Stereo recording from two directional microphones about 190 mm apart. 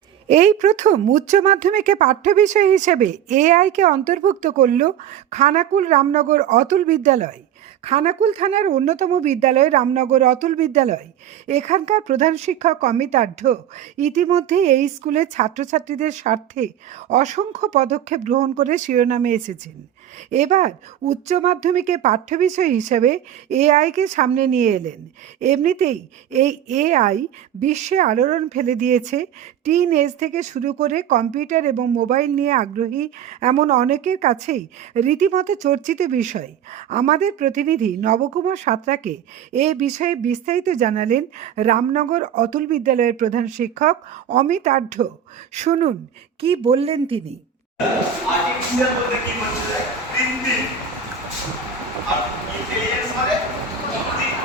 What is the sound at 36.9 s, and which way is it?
Speech, 35° right (ahead or behind).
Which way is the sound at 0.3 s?
35° right (ahead or behind).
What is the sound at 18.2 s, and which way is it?
Speech, 40° right (ahead or behind).